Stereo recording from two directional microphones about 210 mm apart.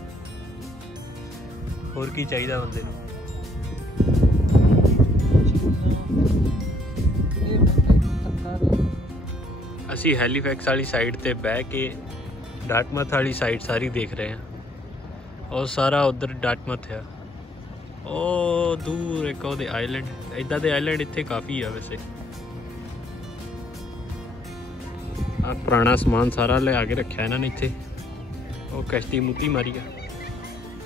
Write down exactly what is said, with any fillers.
होर की चाहिए बंदे नूं। असी हैलीफैक्स वाली साइड ते बह के डार्टमथ वाली साइड सारी देख रहे हैं और सारा उधर डार्टमथ है। ओ दूर एक और आइलैंड, इदा दे आइलैंड इत्थे काफ़ी है वैसे। आ पुराना समान सारा ले आके रखा इन्होंने इत्थे। ओ कश्ती मुती मारी है।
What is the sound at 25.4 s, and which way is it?
Speech, 10° left (ahead or behind).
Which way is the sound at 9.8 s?
5° left (ahead or behind).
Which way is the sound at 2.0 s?
15° left (ahead or behind).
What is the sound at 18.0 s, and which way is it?
Speech, 5° left (ahead or behind).